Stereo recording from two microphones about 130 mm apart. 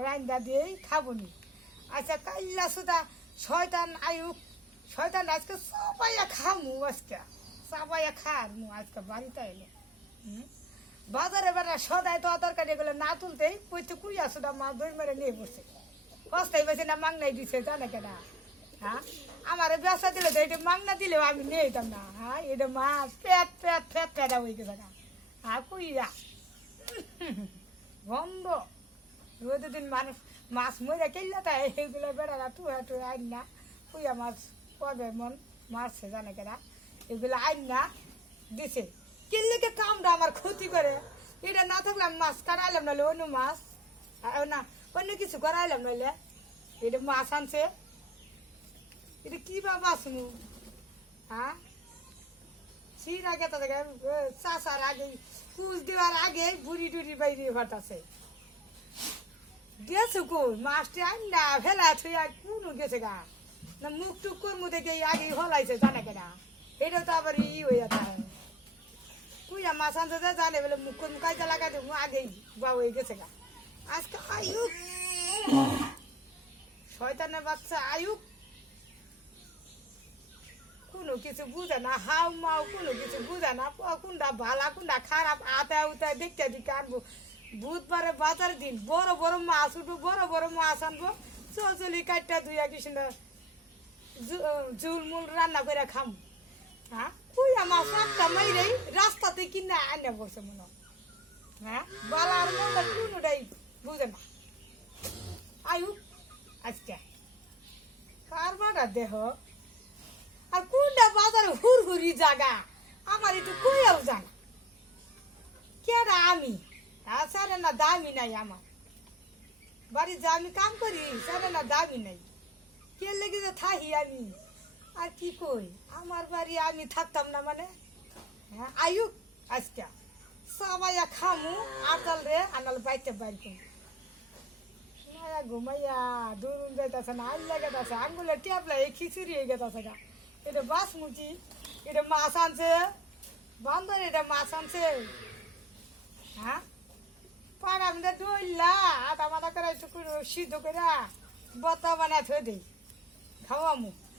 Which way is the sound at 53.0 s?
25° left (ahead or behind).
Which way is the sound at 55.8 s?
25° left (ahead or behind).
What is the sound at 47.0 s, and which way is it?
Speech, 15° left (ahead or behind).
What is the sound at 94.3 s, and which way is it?
A man's voice, 20° left (ahead or behind).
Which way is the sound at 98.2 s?
25° left (ahead or behind).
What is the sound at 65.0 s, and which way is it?
Speech, 25° left (ahead or behind).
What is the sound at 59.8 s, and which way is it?
Speech, 20° left (ahead or behind).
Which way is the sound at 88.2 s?
20° left (ahead or behind).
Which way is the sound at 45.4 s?
20° left (ahead or behind).